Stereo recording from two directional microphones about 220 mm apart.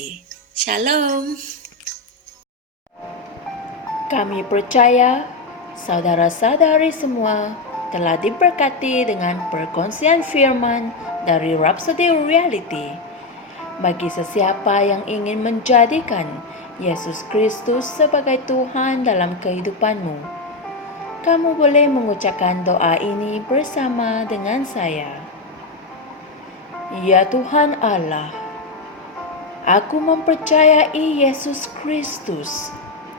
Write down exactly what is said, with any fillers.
Shalom. Kami percaya saudara-saudari semua telah diberkati dengan perkongsian firman dari Rhapsody Reality. Bagi sesiapa yang ingin menjadikan Yesus Kristus sebagai Tuhan dalam kehidupanmu, kamu boleh mengucapkan doa ini bersama dengan saya. Ya Tuhan Allah, aku mempercayai Yesus Kristus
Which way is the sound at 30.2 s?
30° left (ahead or behind).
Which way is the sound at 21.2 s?
35° left (ahead or behind).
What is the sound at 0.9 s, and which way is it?
Speech, 35° right (ahead or behind).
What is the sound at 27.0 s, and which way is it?
A woman's voice, 35° left (ahead or behind).